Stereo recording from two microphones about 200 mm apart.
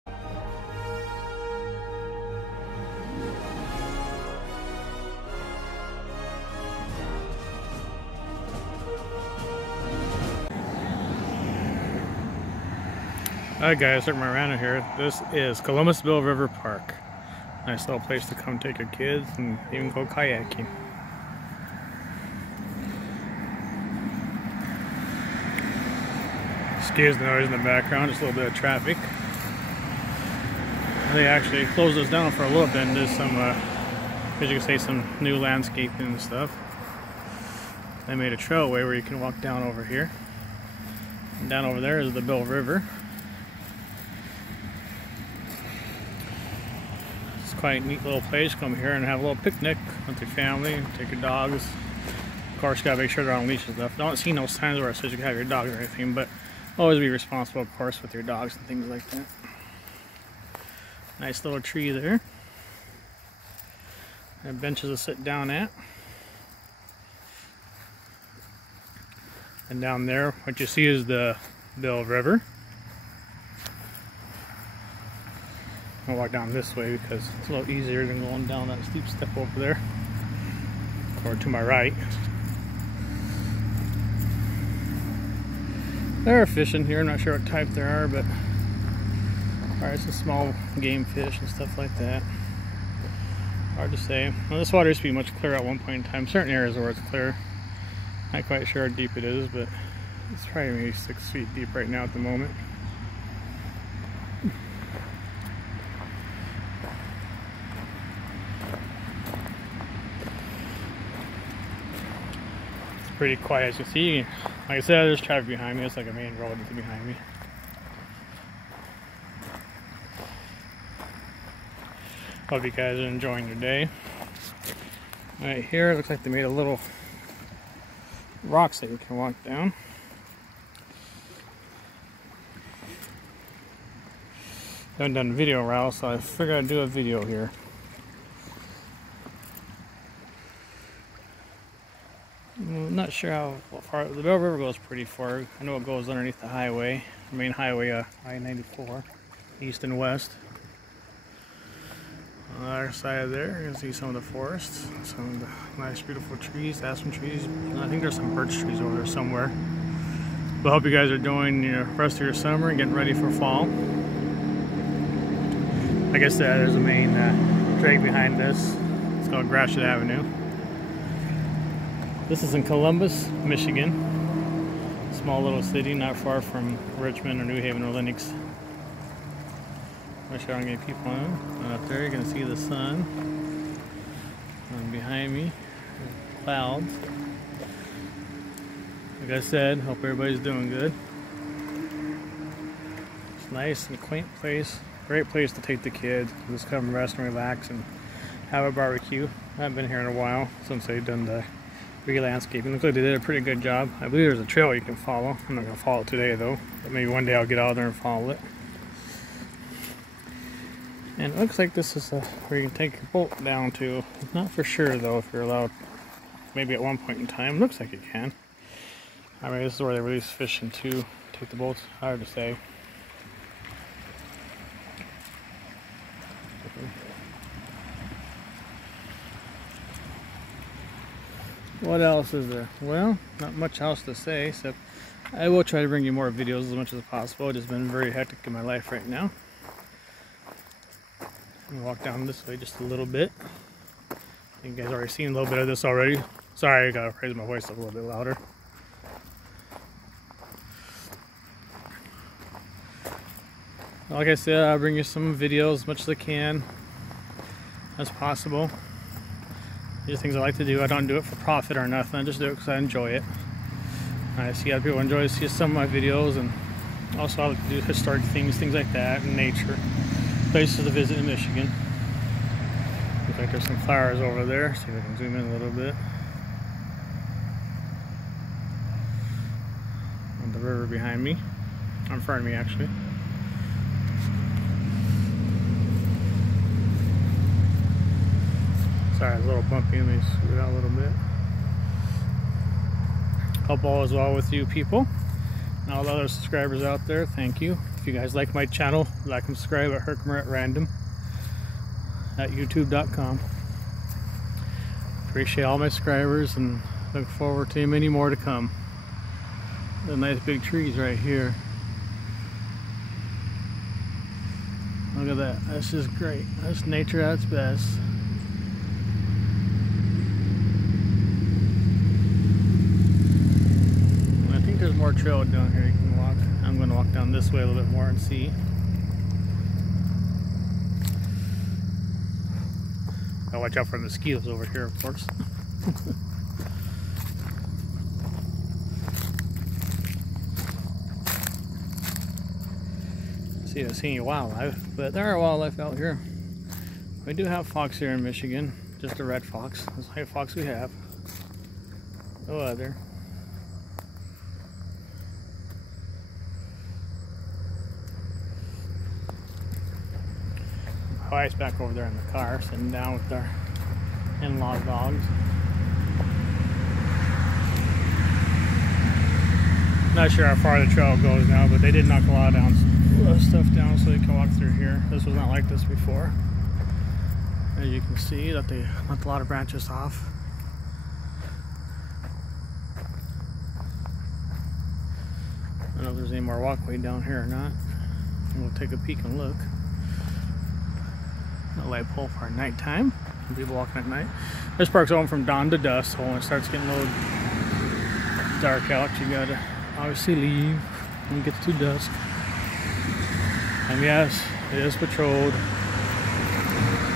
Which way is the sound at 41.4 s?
Centre (ahead or behind).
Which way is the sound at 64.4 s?
Centre (ahead or behind).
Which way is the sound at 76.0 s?
15° right (ahead or behind).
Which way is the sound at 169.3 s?
Centre (ahead or behind).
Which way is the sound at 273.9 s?
5° right (ahead or behind).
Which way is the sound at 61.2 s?
Centre (ahead or behind).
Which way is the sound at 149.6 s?
10° left (ahead or behind).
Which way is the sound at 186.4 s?
Centre (ahead or behind).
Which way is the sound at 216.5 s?
10° left (ahead or behind).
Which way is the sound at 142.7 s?
Centre (ahead or behind).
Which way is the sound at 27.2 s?
Centre (ahead or behind).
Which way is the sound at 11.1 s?
35° left (ahead or behind).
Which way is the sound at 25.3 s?
65° left (ahead or behind).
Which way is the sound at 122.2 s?
Centre (ahead or behind).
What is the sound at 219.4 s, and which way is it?
Speech, centre (ahead or behind).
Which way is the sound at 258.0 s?
5° left (ahead or behind).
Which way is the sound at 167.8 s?
15° left (ahead or behind).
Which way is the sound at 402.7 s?
50° left (ahead or behind).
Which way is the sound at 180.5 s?
Centre (ahead or behind).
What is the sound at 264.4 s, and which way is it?
Speech, centre (ahead or behind).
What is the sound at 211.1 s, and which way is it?
Speech, 10° left (ahead or behind).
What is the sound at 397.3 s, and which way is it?
Vehicle, 50° left (ahead or behind).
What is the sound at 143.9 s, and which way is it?
Speech, centre (ahead or behind).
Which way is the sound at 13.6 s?
Centre (ahead or behind).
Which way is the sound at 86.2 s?
5° left (ahead or behind).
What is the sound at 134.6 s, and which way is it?
Speech, 5° left (ahead or behind).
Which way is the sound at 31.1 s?
10° left (ahead or behind).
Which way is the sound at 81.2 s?
15° right (ahead or behind).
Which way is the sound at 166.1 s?
5° left (ahead or behind).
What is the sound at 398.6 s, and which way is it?
Speech, centre (ahead or behind).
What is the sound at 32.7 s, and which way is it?
Speech, 55° left (ahead or behind).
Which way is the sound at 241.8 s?
Centre (ahead or behind).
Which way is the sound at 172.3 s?
10° right (ahead or behind).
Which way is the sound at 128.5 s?
15° left (ahead or behind).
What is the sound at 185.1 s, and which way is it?
Speech, centre (ahead or behind).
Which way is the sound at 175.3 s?
Centre (ahead or behind).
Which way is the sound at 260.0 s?
5° left (ahead or behind).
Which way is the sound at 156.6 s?
Centre (ahead or behind).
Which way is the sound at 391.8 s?
5° left (ahead or behind).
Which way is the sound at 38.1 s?
5° left (ahead or behind).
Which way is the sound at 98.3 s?
15° right (ahead or behind).